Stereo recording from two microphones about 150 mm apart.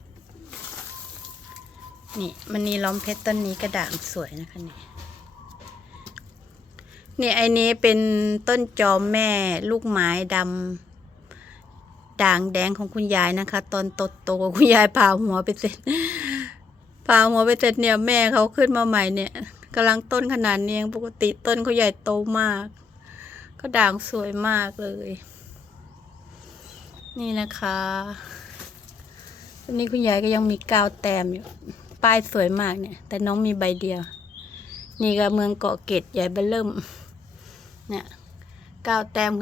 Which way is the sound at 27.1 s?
Centre (ahead or behind).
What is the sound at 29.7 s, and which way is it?
A woman's voice, 25° left (ahead or behind).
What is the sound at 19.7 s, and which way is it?
A woman's voice, 10° right (ahead or behind).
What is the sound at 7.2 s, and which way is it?
A woman's voice, 10° right (ahead or behind).